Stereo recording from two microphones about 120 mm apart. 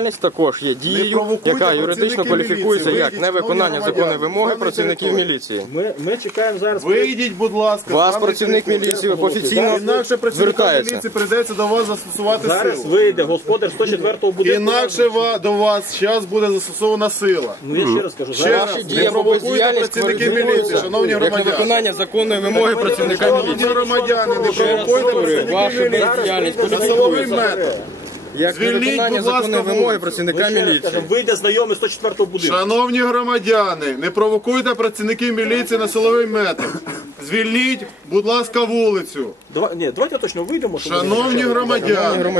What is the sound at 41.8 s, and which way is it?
A man's voice, 30° right (ahead or behind).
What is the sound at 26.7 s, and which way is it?
A man's voice, 20° left (ahead or behind).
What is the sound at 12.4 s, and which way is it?
Speech, 30° left (ahead or behind).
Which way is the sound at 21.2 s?
25° right (ahead or behind).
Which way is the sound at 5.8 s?
30° left (ahead or behind).